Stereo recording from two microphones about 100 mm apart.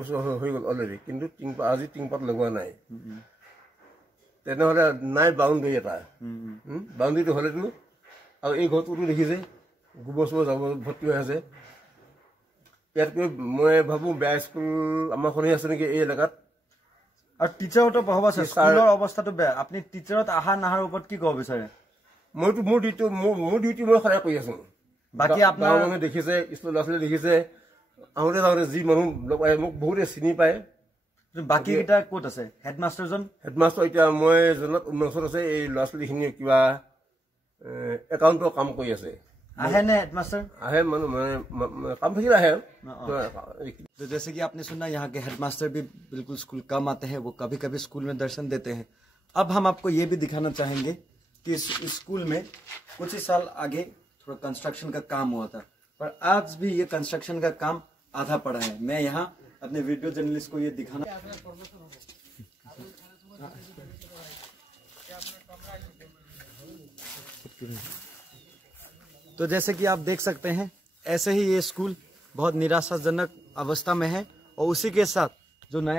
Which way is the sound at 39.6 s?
25° left (ahead or behind).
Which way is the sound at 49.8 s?
25° left (ahead or behind).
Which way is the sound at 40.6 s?
15° right (ahead or behind).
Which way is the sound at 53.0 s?
20° left (ahead or behind).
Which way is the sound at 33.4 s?
15° right (ahead or behind).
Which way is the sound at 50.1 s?
50° left (ahead or behind).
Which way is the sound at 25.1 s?
35° left (ahead or behind).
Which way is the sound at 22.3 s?
10° right (ahead or behind).